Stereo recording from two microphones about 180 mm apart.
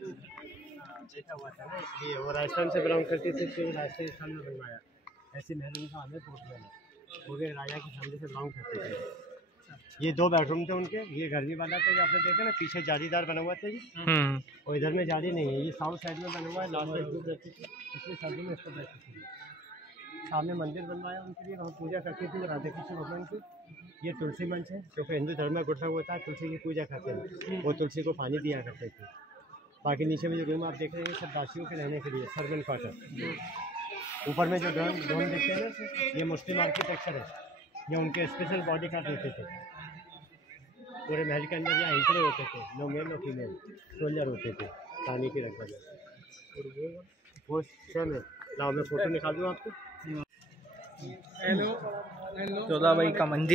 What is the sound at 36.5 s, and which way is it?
Speech, 30° left (ahead or behind).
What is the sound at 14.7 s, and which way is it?
Speech, 60° left (ahead or behind).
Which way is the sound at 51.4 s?
55° right (ahead or behind).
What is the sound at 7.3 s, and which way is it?
Speech, 5° left (ahead or behind).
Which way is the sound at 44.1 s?
40° left (ahead or behind).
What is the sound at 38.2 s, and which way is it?
Speech, 65° left (ahead or behind).